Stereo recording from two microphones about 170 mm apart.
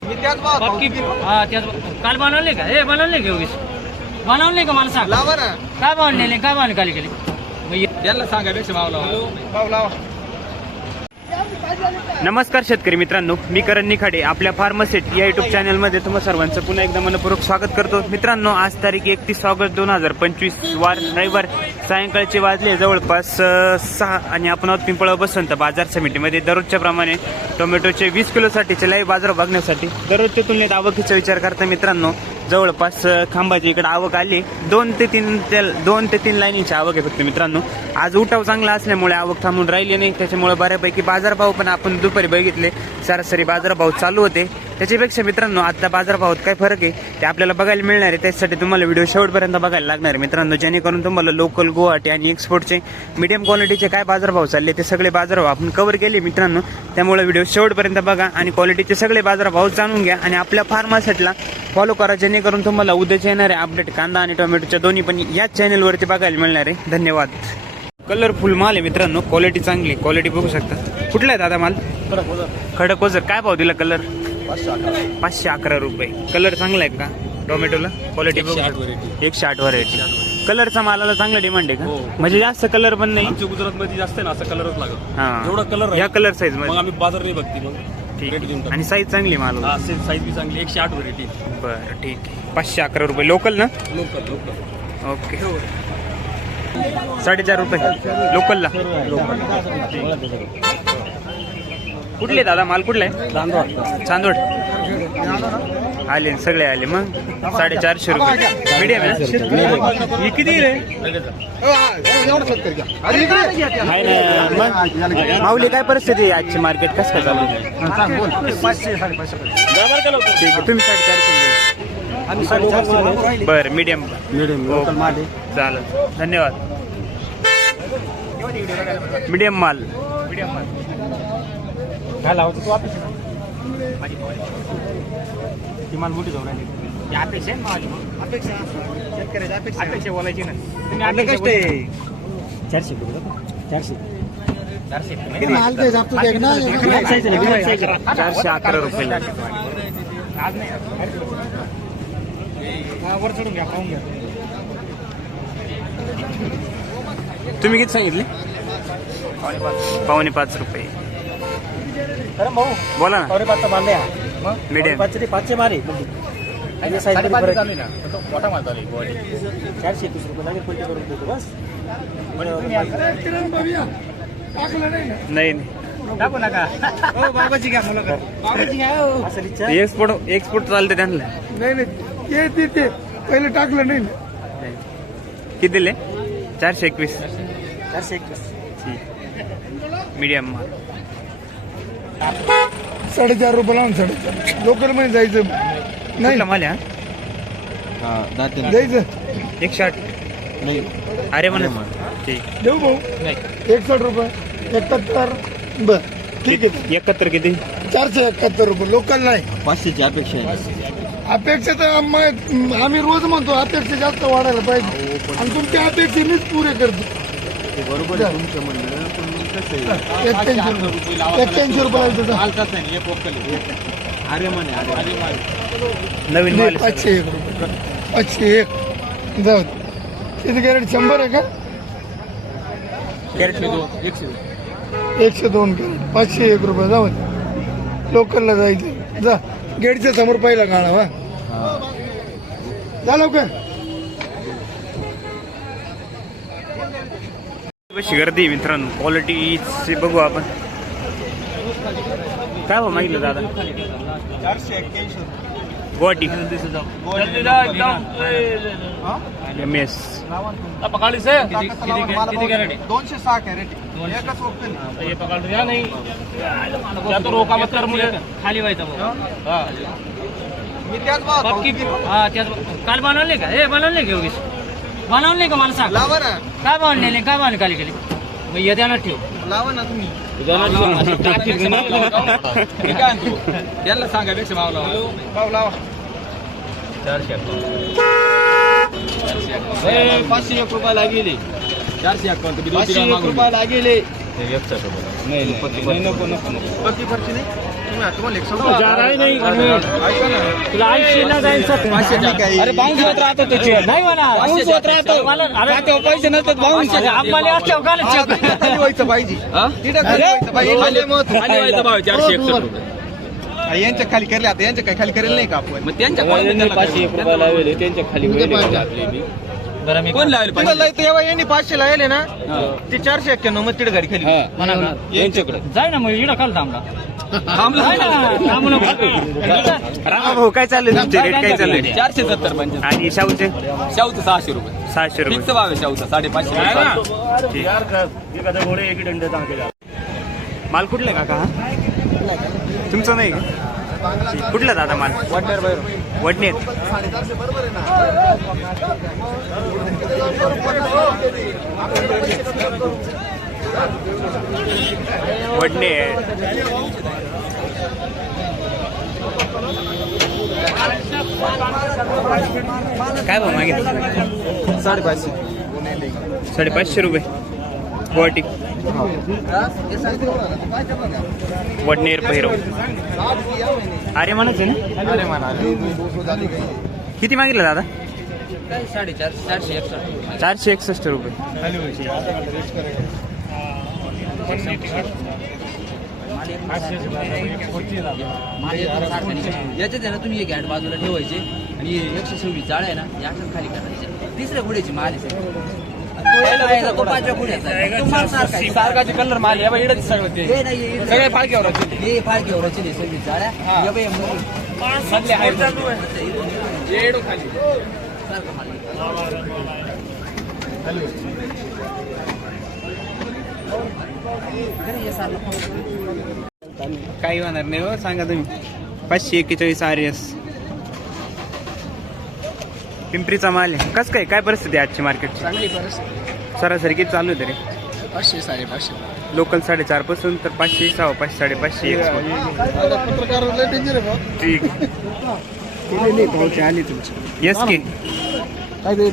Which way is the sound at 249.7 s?
15° right (ahead or behind).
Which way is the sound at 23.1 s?
15° right (ahead or behind).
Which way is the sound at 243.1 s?
45° right (ahead or behind).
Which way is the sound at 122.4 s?
30° right (ahead or behind).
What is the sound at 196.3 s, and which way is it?
A man's voice, 5° right (ahead or behind).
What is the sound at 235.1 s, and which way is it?
Speech, 50° right (ahead or behind).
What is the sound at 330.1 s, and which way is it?
Speech, 30° right (ahead or behind).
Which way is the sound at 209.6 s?
40° left (ahead or behind).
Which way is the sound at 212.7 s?
40° right (ahead or behind).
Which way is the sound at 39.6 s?
30° right (ahead or behind).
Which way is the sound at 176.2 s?
5° left (ahead or behind).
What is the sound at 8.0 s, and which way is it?
Speech, 5° right (ahead or behind).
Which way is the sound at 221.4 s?
35° right (ahead or behind).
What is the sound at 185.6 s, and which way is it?
A man's voice, 10° right (ahead or behind).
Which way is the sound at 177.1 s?
65° right (ahead or behind).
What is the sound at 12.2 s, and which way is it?
Speech, 10° right (ahead or behind).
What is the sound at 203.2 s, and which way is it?
Speech, 25° right (ahead or behind).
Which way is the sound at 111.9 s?
90° right.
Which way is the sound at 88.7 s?
15° right (ahead or behind).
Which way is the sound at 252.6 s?
20° right (ahead or behind).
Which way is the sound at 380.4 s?
25° right (ahead or behind).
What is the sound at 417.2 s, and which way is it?
Speech, 5° right (ahead or behind).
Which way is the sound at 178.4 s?
35° left (ahead or behind).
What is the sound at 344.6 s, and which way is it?
Speech, 10° right (ahead or behind).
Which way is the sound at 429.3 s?
15° right (ahead or behind).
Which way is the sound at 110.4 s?
90° right.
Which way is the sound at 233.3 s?
20° right (ahead or behind).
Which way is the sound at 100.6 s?
25° right (ahead or behind).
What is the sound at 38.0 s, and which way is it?
Speech, 15° right (ahead or behind).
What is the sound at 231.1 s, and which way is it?
Speech, 55° right (ahead or behind).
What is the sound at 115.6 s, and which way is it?
A man's voice, 20° right (ahead or behind).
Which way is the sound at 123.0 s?
55° right (ahead or behind).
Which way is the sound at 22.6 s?
25° right (ahead or behind).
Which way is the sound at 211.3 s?
75° right (ahead or behind).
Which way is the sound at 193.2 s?
60° right (ahead or behind).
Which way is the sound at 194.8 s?
75° right (ahead or behind).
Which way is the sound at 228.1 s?
90° right.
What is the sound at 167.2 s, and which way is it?
Speech, 25° left (ahead or behind).